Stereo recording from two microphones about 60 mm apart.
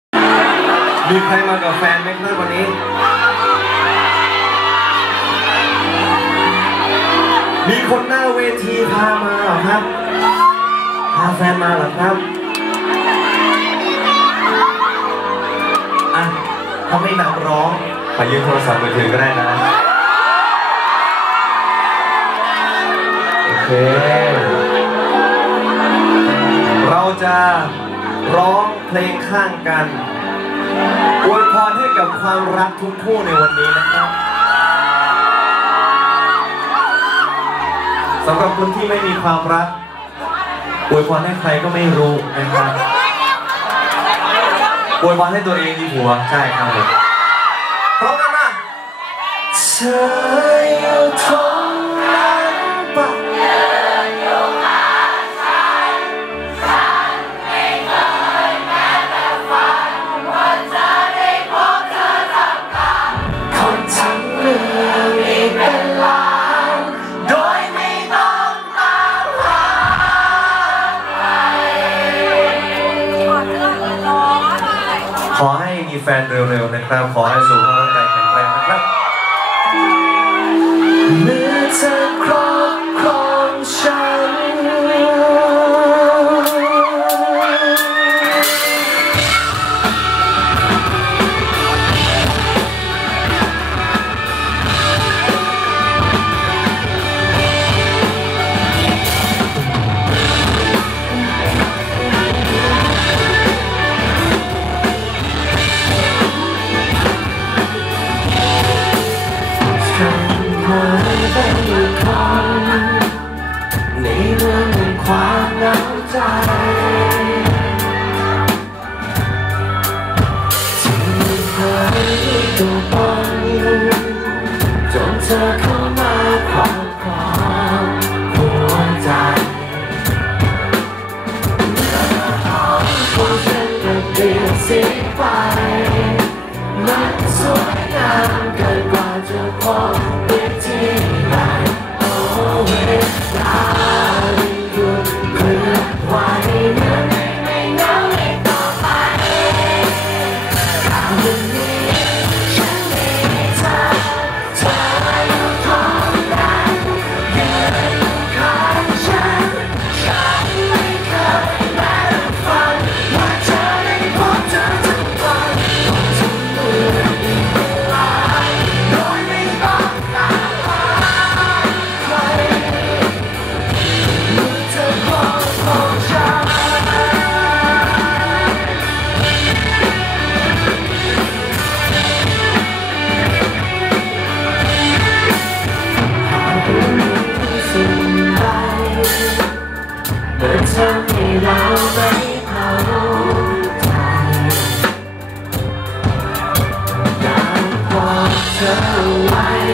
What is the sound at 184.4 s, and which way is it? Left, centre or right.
Music, centre.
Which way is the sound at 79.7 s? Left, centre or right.
Centre.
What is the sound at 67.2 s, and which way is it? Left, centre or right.
Music, centre.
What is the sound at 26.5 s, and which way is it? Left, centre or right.
Music, centre.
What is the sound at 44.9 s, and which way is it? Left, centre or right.
A man's voice, centre.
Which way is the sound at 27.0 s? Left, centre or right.
Centre.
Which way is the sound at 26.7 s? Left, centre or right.
Centre.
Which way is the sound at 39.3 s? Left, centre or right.
Centre.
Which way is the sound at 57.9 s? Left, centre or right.
Centre.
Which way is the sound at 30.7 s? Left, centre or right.
Centre.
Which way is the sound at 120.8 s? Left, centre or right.
Centre.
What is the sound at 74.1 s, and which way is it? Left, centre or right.
Music, centre.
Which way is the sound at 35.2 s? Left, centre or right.
Centre.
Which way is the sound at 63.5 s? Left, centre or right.
Centre.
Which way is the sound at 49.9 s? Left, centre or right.
Centre.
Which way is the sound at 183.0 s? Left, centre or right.
Centre.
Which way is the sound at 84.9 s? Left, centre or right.
Centre.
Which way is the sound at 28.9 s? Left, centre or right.
Right.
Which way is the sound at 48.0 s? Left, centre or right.
Centre.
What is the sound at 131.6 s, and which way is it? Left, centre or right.
Music, centre.